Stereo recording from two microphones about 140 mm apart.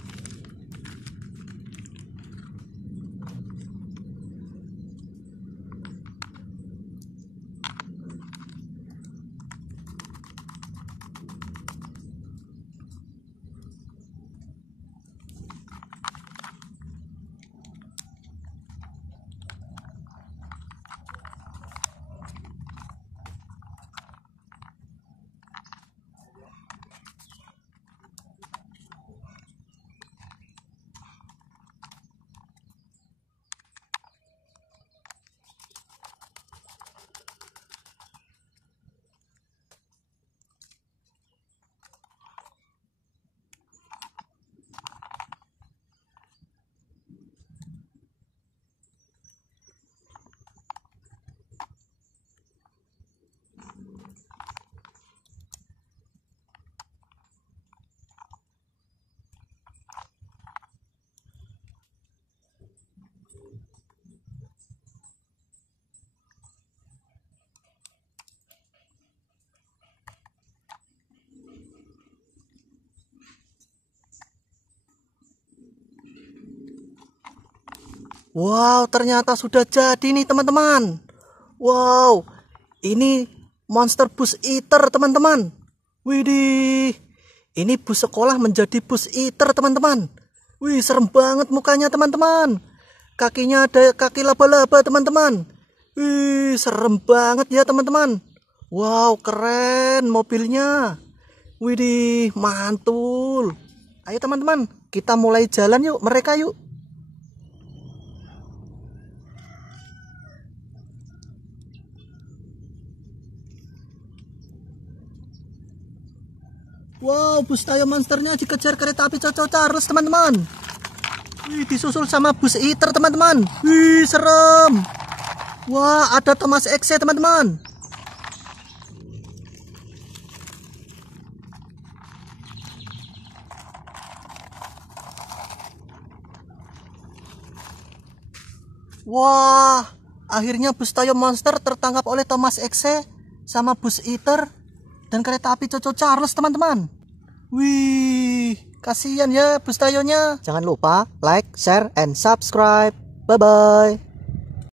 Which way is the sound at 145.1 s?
Centre (ahead or behind).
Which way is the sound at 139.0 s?
5° right (ahead or behind).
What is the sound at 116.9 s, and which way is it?
Speech, 55° left (ahead or behind).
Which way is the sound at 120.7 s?
10° right (ahead or behind).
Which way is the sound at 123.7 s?
10° right (ahead or behind).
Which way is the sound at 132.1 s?
5° left (ahead or behind).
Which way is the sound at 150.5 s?
25° right (ahead or behind).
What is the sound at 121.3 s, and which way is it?
Speech, centre (ahead or behind).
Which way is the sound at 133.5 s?
15° right (ahead or behind).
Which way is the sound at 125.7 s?
Centre (ahead or behind).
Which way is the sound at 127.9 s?
5° left (ahead or behind).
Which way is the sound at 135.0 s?
30° left (ahead or behind).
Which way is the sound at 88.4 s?
15° right (ahead or behind).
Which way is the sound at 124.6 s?
15° left (ahead or behind).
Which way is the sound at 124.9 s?
10° right (ahead or behind).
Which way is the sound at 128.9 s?
25° right (ahead or behind).